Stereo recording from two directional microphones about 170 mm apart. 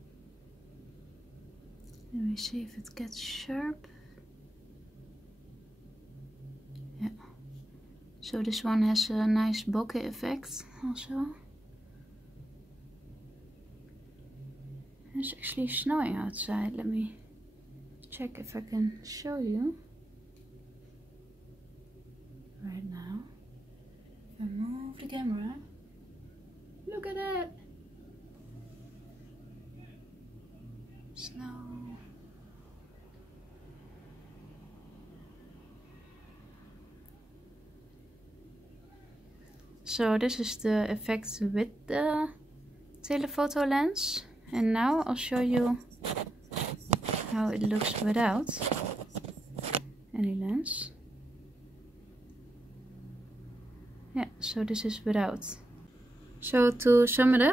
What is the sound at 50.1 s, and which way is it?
Speech, 5° right (ahead or behind).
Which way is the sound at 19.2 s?
20° right (ahead or behind).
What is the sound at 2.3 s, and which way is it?
Speech, centre (ahead or behind).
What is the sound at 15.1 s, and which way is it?
Speech, 10° right (ahead or behind).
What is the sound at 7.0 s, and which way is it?
Whispering, centre (ahead or behind).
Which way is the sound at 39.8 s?
5° right (ahead or behind).